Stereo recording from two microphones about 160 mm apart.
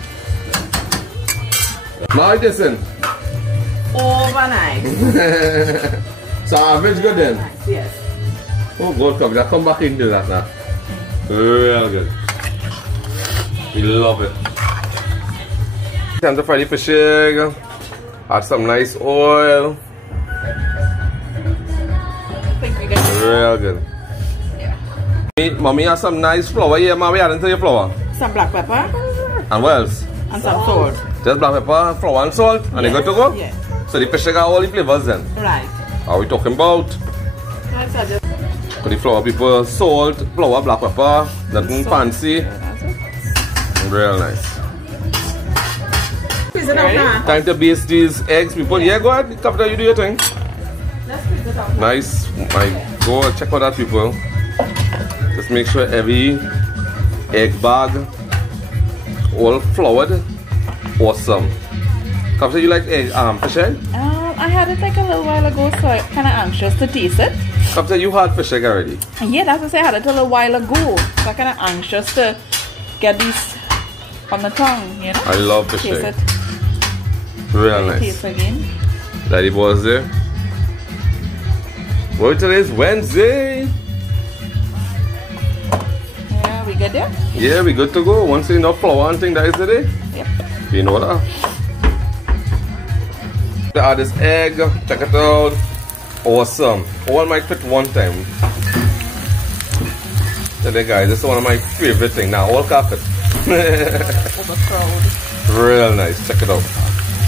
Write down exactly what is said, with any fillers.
Now listen. Overnight. So average good then? Yes. Oh good, come that come back into that now. Real good. We love it. Time to fry the fish egg. Add some nice oil. Real good. Yeah. Mommy has some nice flour here. Mommy add into your flour. Some black pepper. And what else? And some salt. Just black pepper, flour and salt. And yeah. They good to go? Yeah. So the fish got all the flavors then? Right. How are we talking about? Right, so just... For the flour people, salt, flour, black pepper, nothing fancy. Yeah, that's it. Real nice. Time to baste these eggs people. Yeah, go ahead, Captain, you do your thing. Let's squeeze it out. Nice. My God, check out that people. Just make sure every egg bag all floured. Awesome. Captain, you like egg um fish egg? Um, I had it like a little while ago, so I'm kind of anxious to taste it. Captain, you had fish egg already? Yeah, that's what I said. I had it a little while ago, so I'm kind of anxious to get these on the tongue, you know? I love fish taste egg. It. Real nice. Taste again. Daddy was there. Well, today is Wednesday. Yeah, we good there? Yeah, we good to go. Once you enough flour and thing that is today. Yep. You know that. To add this egg, check it out. Awesome. All might fit one time. Tell you guys, this is one of my favorite things. Now, all carpet. Real nice. Check it out.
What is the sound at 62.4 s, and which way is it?
Speech, 5° left (ahead or behind).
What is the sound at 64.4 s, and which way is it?
Speech, 45° left (ahead or behind).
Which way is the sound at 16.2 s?
10° left (ahead or behind).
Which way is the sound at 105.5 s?
Centre (ahead or behind).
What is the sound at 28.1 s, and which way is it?
Speech, 55° left (ahead or behind).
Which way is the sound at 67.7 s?
5° left (ahead or behind).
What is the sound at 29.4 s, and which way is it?
Speech, centre (ahead or behind).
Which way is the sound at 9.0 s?
65° right (ahead or behind).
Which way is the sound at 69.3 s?
40° left (ahead or behind).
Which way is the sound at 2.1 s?
90° right.